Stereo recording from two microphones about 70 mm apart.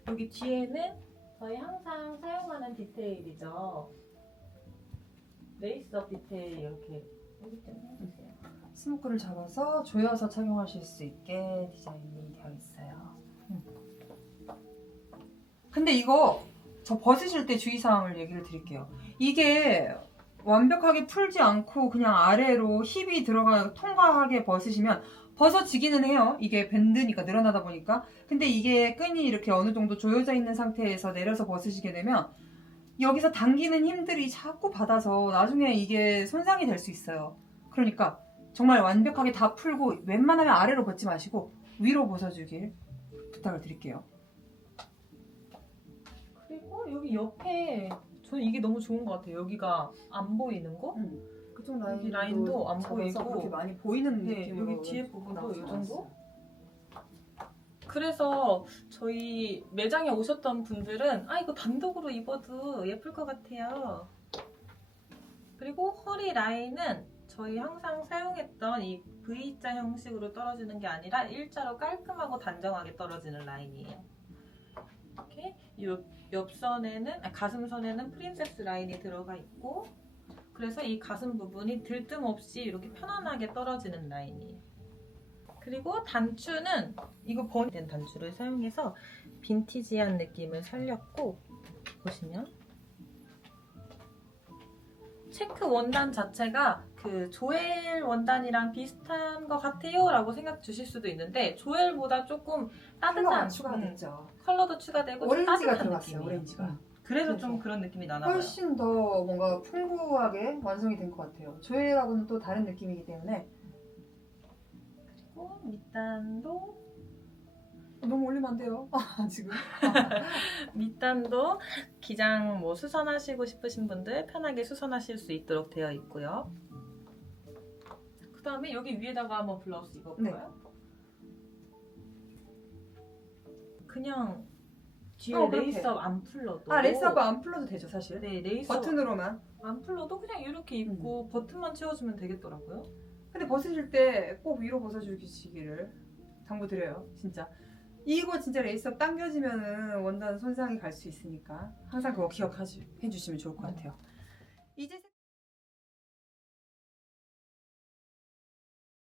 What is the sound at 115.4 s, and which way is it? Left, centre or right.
A woman's voice, left.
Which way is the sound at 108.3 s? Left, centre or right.
Left.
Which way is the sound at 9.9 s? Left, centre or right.
Left.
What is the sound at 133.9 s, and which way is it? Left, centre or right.
Speech, centre.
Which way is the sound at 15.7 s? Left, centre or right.
Centre.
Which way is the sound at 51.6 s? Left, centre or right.
Left.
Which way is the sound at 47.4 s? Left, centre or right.
Centre.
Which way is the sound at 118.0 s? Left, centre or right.
Centre.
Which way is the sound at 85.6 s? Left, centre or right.
Centre.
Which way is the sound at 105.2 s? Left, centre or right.
Centre.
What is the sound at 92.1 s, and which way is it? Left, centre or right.
Speech, centre.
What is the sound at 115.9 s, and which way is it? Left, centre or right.
Speech, centre.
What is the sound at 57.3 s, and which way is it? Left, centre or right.
Speech, centre.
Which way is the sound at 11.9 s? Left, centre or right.
Centre.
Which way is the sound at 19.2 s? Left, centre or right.
Left.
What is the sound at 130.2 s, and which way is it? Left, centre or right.
A woman's voice, left.